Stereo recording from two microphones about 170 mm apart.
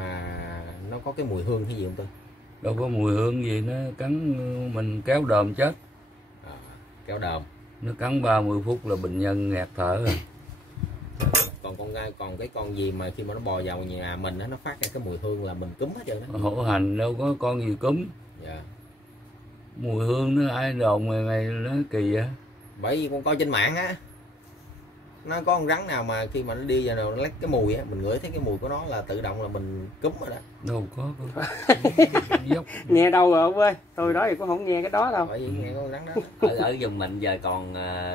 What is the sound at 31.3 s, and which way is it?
Speech, 15° left (ahead or behind).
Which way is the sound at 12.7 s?
90° left.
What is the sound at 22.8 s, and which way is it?
Speech, 90° left.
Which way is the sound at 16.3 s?
Centre (ahead or behind).